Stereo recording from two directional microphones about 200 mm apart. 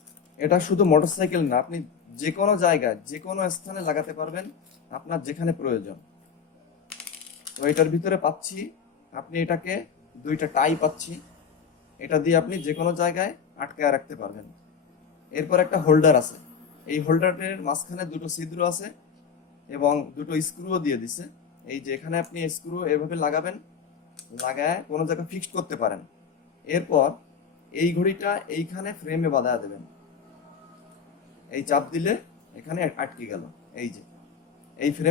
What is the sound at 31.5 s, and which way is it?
Speech, 40° left (ahead or behind).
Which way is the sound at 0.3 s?
45° left (ahead or behind).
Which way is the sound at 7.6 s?
45° left (ahead or behind).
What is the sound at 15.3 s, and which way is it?
Speech, 45° left (ahead or behind).